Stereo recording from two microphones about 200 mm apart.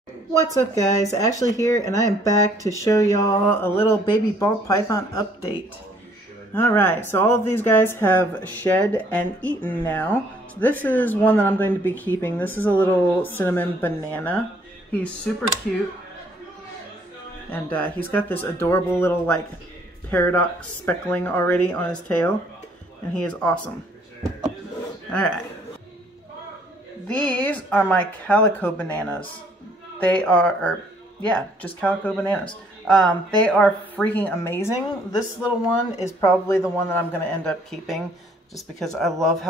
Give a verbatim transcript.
What's up guys, Ashley here, and I am back to show y'all a little baby ball python update. Alright, so all of these guys have shed and eaten now. So this is one that I'm going to be keeping. This is a little cinnamon banana. He's super cute. And uh, he's got this adorable little like paradox speckling already on his tail. And he is awesome. Alright. These are my calico bananas. They are, or, yeah, just calico bananas. Um, they are freaking amazing. This little one is probably the one that I'm going to end up keeping just because I love how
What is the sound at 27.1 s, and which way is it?
Speech, 5° left (ahead or behind).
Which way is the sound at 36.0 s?
15° left (ahead or behind).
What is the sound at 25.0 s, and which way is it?
Speech, 5° left (ahead or behind).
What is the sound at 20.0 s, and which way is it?
Speech, 10° left (ahead or behind).